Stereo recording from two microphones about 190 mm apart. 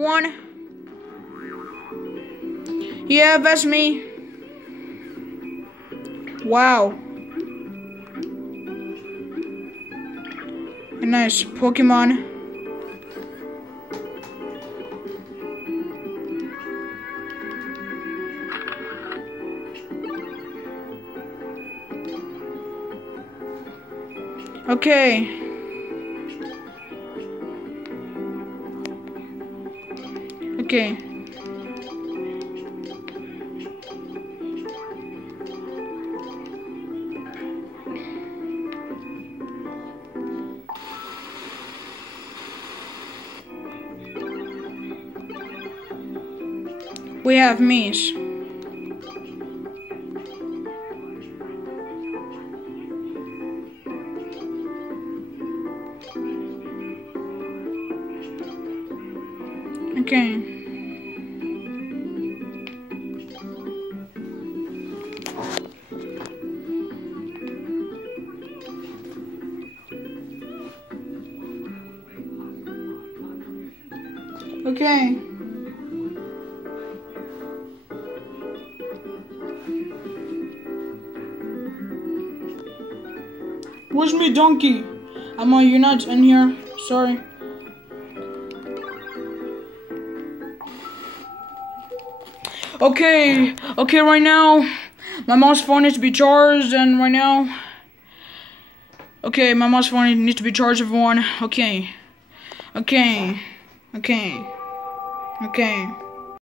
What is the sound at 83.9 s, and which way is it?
A man's voice, 35° right (ahead or behind).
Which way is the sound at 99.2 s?
Centre (ahead or behind).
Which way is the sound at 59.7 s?
10° right (ahead or behind).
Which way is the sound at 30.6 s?
5° right (ahead or behind).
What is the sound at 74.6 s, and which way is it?
Speech, 35° right (ahead or behind).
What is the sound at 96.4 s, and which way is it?
Speech, 5° left (ahead or behind).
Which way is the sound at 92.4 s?
5° right (ahead or behind).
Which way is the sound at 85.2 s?
30° right (ahead or behind).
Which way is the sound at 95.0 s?
15° right (ahead or behind).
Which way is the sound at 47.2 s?
5° right (ahead or behind).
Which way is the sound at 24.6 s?
10° right (ahead or behind).